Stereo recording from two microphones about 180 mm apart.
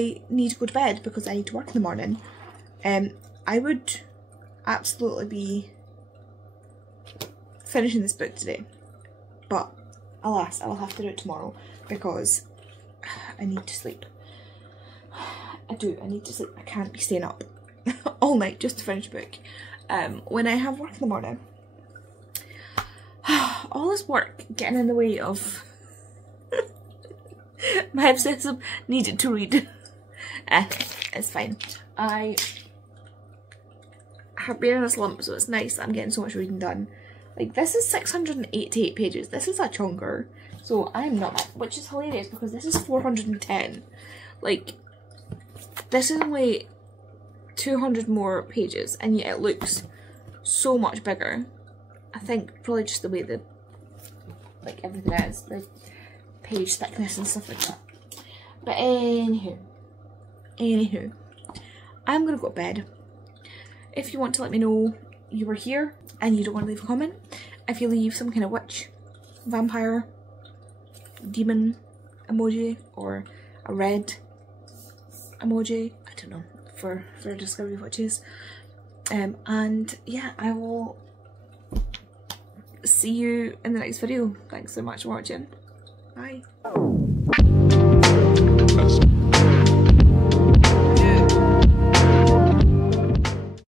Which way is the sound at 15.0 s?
5° right (ahead or behind).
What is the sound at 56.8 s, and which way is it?
Speech, 5° right (ahead or behind).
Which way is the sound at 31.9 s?
15° right (ahead or behind).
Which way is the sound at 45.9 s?
Centre (ahead or behind).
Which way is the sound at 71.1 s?
Centre (ahead or behind).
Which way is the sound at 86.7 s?
Centre (ahead or behind).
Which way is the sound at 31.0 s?
Centre (ahead or behind).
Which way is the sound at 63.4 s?
Centre (ahead or behind).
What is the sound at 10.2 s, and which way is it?
A woman's voice, 10° right (ahead or behind).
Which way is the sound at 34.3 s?
5° right (ahead or behind).